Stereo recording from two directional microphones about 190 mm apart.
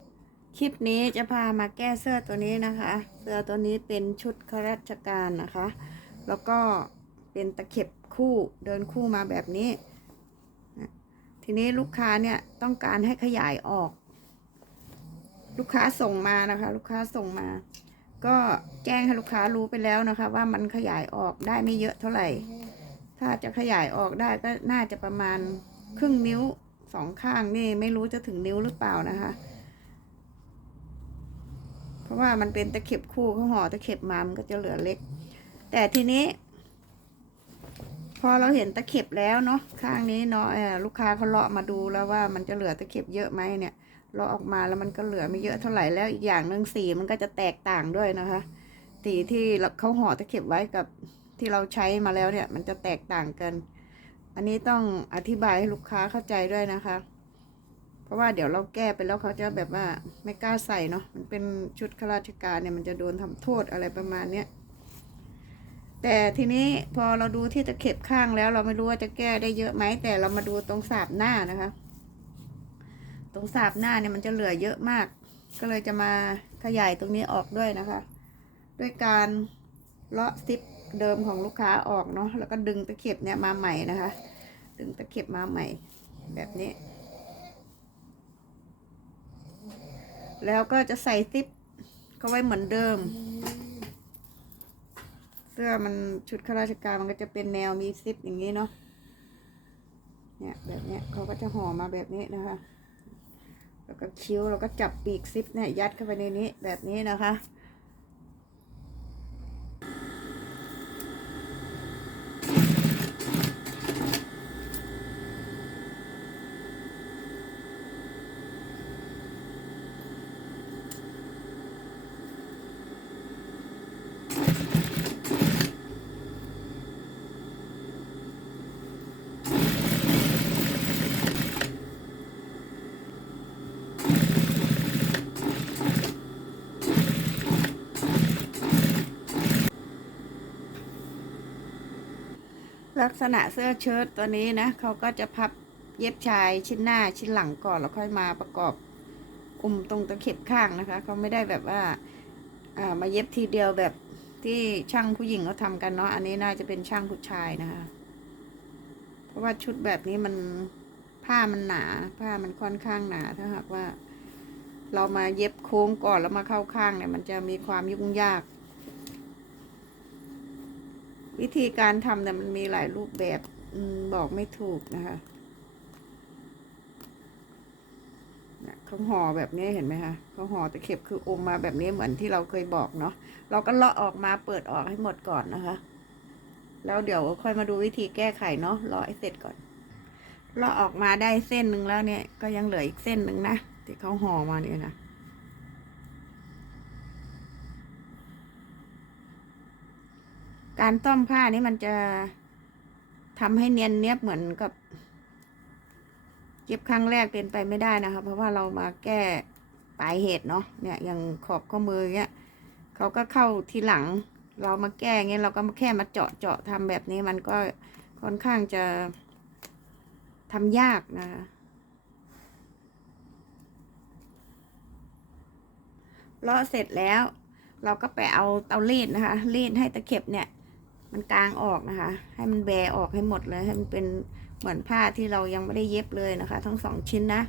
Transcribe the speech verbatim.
คลิปนี้จะพามาแก้เสื้อตัวนี้นะคะเสื้อตัวนี้เป็นชุดข้าราชการนะคะแล้วก็เป็นตะเข็บคู่เดินคู่มาแบบนี้ทีนี้ลูกค้าเนี่ยต้องการให้ขยายออกลูกค้าส่งมานะคะลูกค้าส่งมาก็แจ้งให้ลูกค้ารู้ไปแล้วนะคะว่ามันขยายออกได้ไม่เยอะเท่าไหร่ถ้าจะขยายออกได้ก็น่าจะประมาณครึ่งนิ้วสองข้างนี่ไม่รู้จะถึงนิ้วหรือเปล่านะคะเพราะว่ามันเป็นตะเข็บคู่เขาห่อตะเข็บมามันก็จะเหลือเล็กแต่ทีนี้พอเราเห็นตะเข็บแล้วเนาะข้างนี้เนาะลูกค้าเขาเลาะมาดูแล้วว่ามันจะเหลือตะเข็บเยอะไหมเนี่ยเลาะออกมาแล้วมันก็เหลือไม่เยอะเท่าไหร่แล้วอีกอย่างหนึ่งสีมันก็จะแตกต่างด้วยนะคะสีที่เขาห่อตะเข็บไว้กับที่เราใช้มาแล้วเนี่ยมันจะแตกต่างกันอันนี้ต้องอธิบายให้ลูกค้าเข้าใจด้วยนะคะเพราะว่าเดี๋ยวเราแก้ไปแล้วเขาจะแบบว่าไม่กล้าใส่เนาะมันเป็นชุดข้าราชการเนี่ยมันจะโดนทำโทษอะไรประมาณเนี้ยแต่ทีนี้พอเราดูที่ตะเข็บข้างแล้วเราไม่รู้ว่าจะแก้ได้เยอะไหมแต่เรามาดูตรงสาบหน้านะคะตรงสาบหน้าเนี่ยมันจะเหลือเยอะมากก็เลยจะมาขยายตรงนี้ออกด้วยนะคะด้วยการเลาะซิปเดิมของลูกค้าออกเนาะแล้วก็ดึงตะเข็บเนี่ยมาใหม่นะคะดึงตะเข็บมาใหม่แบบนี้แล้วก็จะใส่ซิปเข้าไว้เหมือนเดิมเสื้อมันชุดข้าราชการมันก็จะเป็นแนวมีซิปอย่างนี้เนาะเนี่ยแบบเนี้ยเขาก็จะห่อมาแบบนี้นะคะแล้วก็คิ้วแล้วก็จับปีกซิปเนี่ยยัดเข้าไปในนี้แบบนี้นะคะลักษณะเสื้อเชิ้ตตัวนี้นะเขาก็จะพับเย็บชายชิ้นหน้าชิ้นหลังก่อนแล้วค่อยมาประกอบกลุ่มตรงตะเข็บข้างนะคะเขาไม่ได้แบบว่าอ่ามาเย็บทีเดียวแบบที่ช่างผู้หญิงเขาทำกันเนาะอันนี้น่าจะเป็นช่างผู้ชายนะคะเพราะว่าชุดแบบนี้มันผ้ามันหนาผ้ามันค่อนข้างหนาถ้าหากว่าเรามาเย็บโค้งก่อนแล้วมาเข้าข้างเนี่ยมันจะมีความยุ่งยากวิธีการทำเนี่ยมันมีหลายรูปแบบบอกไม่ถูกนะคะเขาห่อแบบนี้เห็นไหมคะเขาห่อตะเข็บคืออมมาแบบนี้เหมือนที่เราเคยบอกเนาะเราก็เลาะออกมาเปิดออกให้หมดก่อนนะคะแล้วเดี๋ยวค่อยมาดูวิธีแก้ไขเนาะเลาะให้เสร็จก่อนเลาะออกมาได้เส้นหนึ่งแล้วเนี่ยก็ยังเหลืออีกเส้นหนึ่งนะที่เขาห่อมาเนี่ยนะการต้อมผ้านี่มันจะทำให้เนียนเนียบเหมือนกับเย็บครั้งแรกเป็นไปไม่ได้นะคะเพราะว่าเรามาแก้ปลายเหตุเนาะเนี่ยอย่างขอบข้อมือเงี้ยเขาก็เข้าทีหลังเรามาแก้เงี้ยเราก็แค่มาเจาะเจาะทำแบบนี้มันก็ค่อนข้างจะทำยากนะเลาะเสร็จแล้วเราก็ไปเอาเตารีดนะคะรีดให้ตะเข็บเนี่ยมันกางออกนะคะให้มันแบออกให้หมดเลยให้มันเป็นเหมือนผ้าที่เรายังไม่ได้เย็บเลยนะคะทั้งสองชิ้นนะ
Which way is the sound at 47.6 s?
40° right (ahead or behind).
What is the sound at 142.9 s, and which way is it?
A woman's voice, 40° right (ahead or behind).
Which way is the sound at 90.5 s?
35° right (ahead or behind).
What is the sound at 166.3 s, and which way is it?
Speech, 45° right (ahead or behind).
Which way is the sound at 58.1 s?
45° right (ahead or behind).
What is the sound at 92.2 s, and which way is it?
A woman's voice, 50° right (ahead or behind).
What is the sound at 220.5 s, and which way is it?
Speech, 45° right (ahead or behind).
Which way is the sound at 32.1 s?
50° right (ahead or behind).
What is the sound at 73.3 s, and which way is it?
A woman's voice, 45° right (ahead or behind).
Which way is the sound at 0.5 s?
35° right (ahead or behind).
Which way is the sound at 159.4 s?
40° right (ahead or behind).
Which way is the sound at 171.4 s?
40° right (ahead or behind).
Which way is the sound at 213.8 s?
45° right (ahead or behind).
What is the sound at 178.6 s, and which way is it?
Speech, 45° right (ahead or behind).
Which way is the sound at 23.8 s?
45° right (ahead or behind).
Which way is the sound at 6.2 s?
50° right (ahead or behind).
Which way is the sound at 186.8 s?
35° right (ahead or behind).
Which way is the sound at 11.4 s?
45° right (ahead or behind).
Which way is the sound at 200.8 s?
45° right (ahead or behind).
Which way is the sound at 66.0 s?
45° right (ahead or behind).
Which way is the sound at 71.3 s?
40° right (ahead or behind).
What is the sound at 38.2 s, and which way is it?
Speech, 45° right (ahead or behind).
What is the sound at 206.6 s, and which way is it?
Speech, 45° right (ahead or behind).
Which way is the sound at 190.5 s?
45° right (ahead or behind).